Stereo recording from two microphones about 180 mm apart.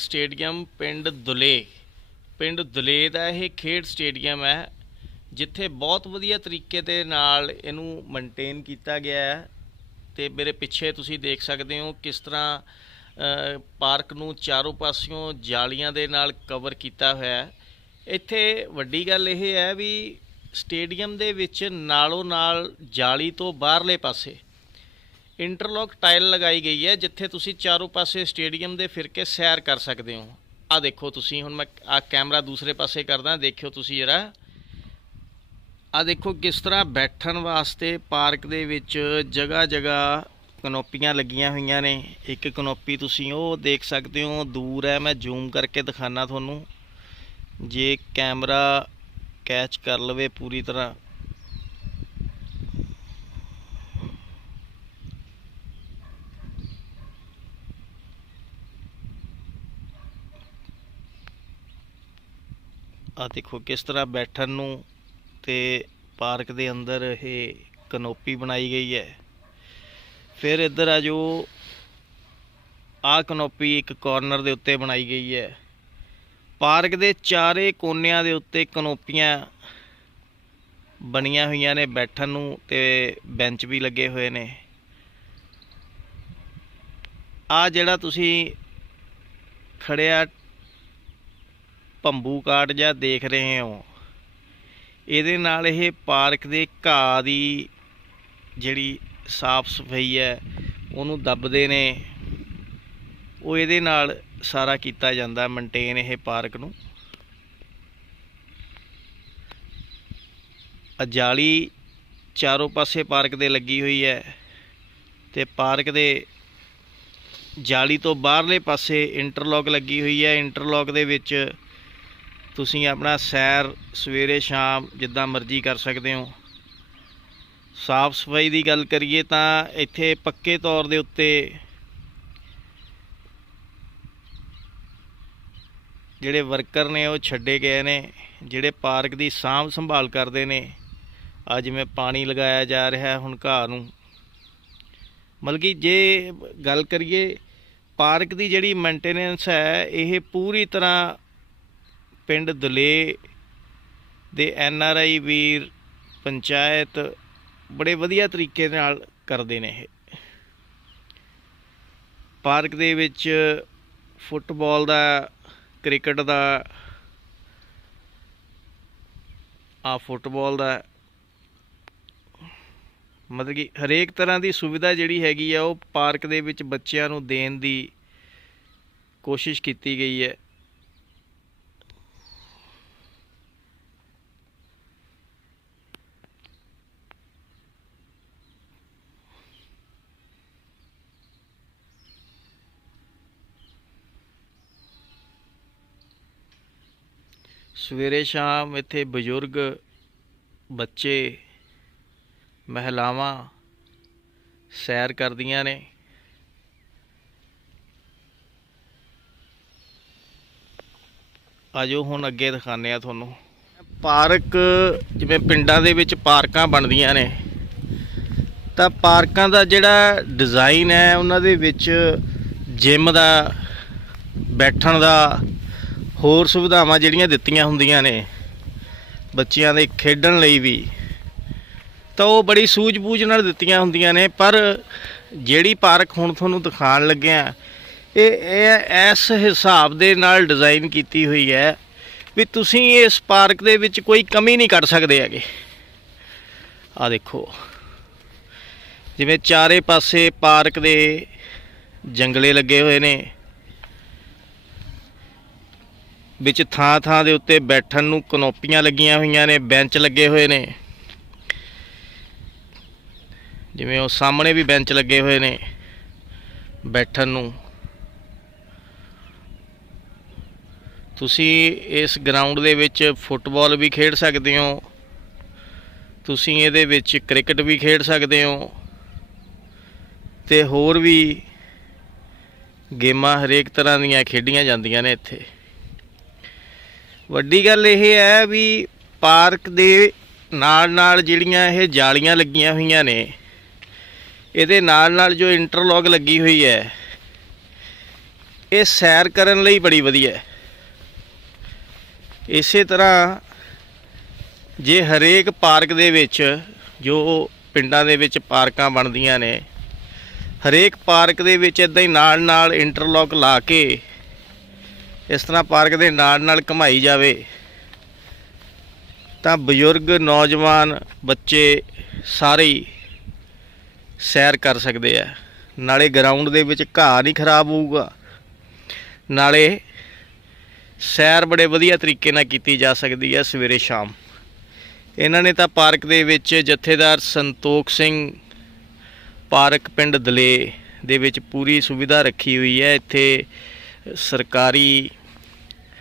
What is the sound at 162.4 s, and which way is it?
Speech, 5° right (ahead or behind).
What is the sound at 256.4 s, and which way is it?
Speech, 10° left (ahead or behind).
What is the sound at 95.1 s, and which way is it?
A man's voice, 5° left (ahead or behind).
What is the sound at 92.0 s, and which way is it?
A man's voice, 5° left (ahead or behind).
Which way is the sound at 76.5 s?
Centre (ahead or behind).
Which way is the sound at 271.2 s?
5° left (ahead or behind).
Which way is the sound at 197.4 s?
Centre (ahead or behind).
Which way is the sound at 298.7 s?
15° left (ahead or behind).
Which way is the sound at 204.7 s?
Centre (ahead or behind).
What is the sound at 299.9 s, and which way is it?
Speech, 10° left (ahead or behind).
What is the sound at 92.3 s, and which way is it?
Speech, 5° left (ahead or behind).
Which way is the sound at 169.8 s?
Centre (ahead or behind).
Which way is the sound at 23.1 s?
5° right (ahead or behind).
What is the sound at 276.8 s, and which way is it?
Speech, 10° left (ahead or behind).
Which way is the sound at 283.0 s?
15° left (ahead or behind).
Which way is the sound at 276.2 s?
10° left (ahead or behind).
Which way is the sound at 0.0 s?
Centre (ahead or behind).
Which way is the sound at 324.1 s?
10° left (ahead or behind).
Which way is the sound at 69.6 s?
Centre (ahead or behind).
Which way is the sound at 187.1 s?
10° right (ahead or behind).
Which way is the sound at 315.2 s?
15° left (ahead or behind).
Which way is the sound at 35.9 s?
Centre (ahead or behind).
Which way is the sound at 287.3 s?
10° left (ahead or behind).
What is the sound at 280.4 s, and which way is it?
Speech, 15° left (ahead or behind).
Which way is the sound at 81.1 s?
5° left (ahead or behind).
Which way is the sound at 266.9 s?
5° left (ahead or behind).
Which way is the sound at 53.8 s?
Centre (ahead or behind).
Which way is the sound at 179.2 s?
5° left (ahead or behind).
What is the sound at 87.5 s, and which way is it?
Speech, 5° left (ahead or behind).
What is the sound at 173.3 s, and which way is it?
Speech, 5° left (ahead or behind).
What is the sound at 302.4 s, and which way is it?
Speech, 10° left (ahead or behind).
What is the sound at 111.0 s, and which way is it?
Speech, 5° left (ahead or behind).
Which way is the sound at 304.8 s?
10° left (ahead or behind).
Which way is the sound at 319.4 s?
20° left (ahead or behind).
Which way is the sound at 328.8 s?
10° left (ahead or behind).